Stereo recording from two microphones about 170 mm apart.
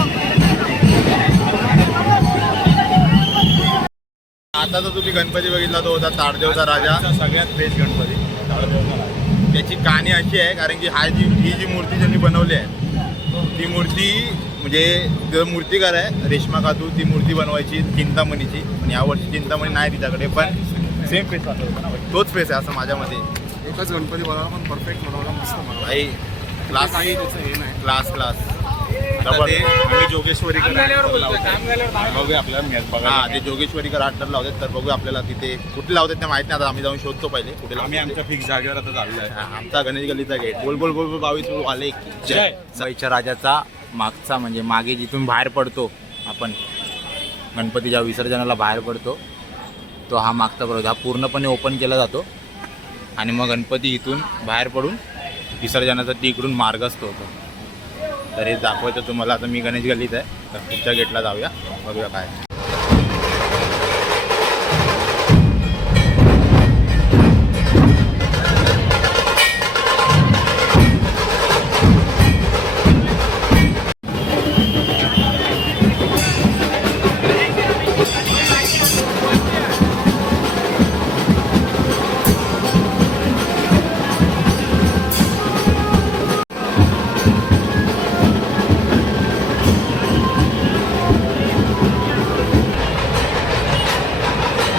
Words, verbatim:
आता तर तुम्ही गणपती बघितला तो होता ताडदेवचा राजा, सगळ्यात बेस्ट गणपती ताडदेवचा राजा. त्याची कहाणी अशी आहे कारण की हा जी ही जी मूर्ती त्यांनी बनवली आहे ती मूर्ती म्हणजे जो मूर्तिकार आहे रेश्मा खातू ती मूर्ती बनवायची चिंतामणीची. पण यावर्षी चिंतामणी नाही तिच्याकडे, पण सेम फेस होता ना, तोच फेस आहे असं माझ्या मते. एकच गणपती बनवला पण परफेक्ट बनवला, मस्त बनवला. क्लास काही त्याचं हे नाही, क्लास क्लास आम्ही जोगेश्वरीकर बघूया आपल्याला बघा. हां ते जोगेश्वरीकर आठ लावतात तर बघूया आपल्याला तिथे कुठे लावतात ते माहिती नाही. आता आम्ही जाऊन शोधतो पहिले कुठे. आम्ही आमच्या फिक्स जागेवर आता चाललो आहे. आमचा गणेश गल्लीचा गेट. बोल बोल बोल बोल बावीस आले जय साईच्या राजाचा मागचा म्हणजे मागे जिथून बाहेर पडतो आपण गणपतीच्या विसर्जनाला बाहेर पडतो तो हा मागचा प्रवेश हा पूर्णपणे ओपन केला जातो आणि मग गणपती इथून बाहेर पडून विसर्जनाचा तिकडून मार्गस्थ होतो. तर हे दाखवायचं तुम्हाला. आता मी गणेश गल्लीत आहे तर पुढच्या गेटला जाऊया, बघूया काय.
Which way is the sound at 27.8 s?
Centre (ahead or behind).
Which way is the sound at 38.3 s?
20° right (ahead or behind).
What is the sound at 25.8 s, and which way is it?
Speech, centre (ahead or behind).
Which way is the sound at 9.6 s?
5° left (ahead or behind).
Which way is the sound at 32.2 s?
30° right (ahead or behind).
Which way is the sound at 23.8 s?
20° right (ahead or behind).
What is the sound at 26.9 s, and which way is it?
Speech, 15° right (ahead or behind).